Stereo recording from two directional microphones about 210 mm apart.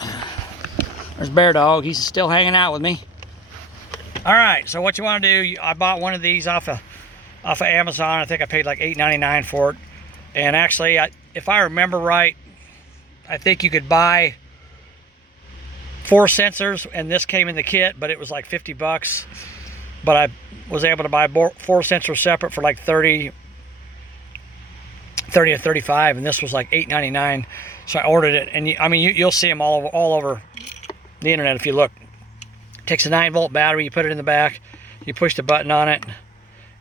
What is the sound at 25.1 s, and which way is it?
Speech, 10° left (ahead or behind).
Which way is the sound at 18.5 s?
10° left (ahead or behind).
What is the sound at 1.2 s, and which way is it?
Speech, 20° left (ahead or behind).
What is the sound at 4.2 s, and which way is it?
Speech, 10° left (ahead or behind).